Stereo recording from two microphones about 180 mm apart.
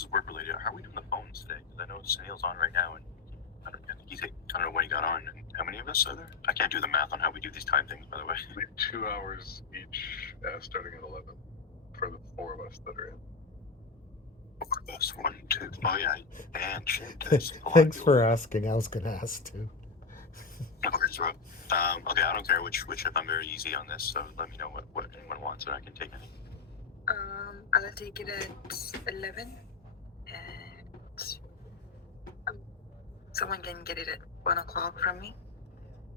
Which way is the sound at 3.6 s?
55° left (ahead or behind).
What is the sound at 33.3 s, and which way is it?
Speech, 55° left (ahead or behind).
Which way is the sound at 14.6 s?
60° left (ahead or behind).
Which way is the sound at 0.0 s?
55° left (ahead or behind).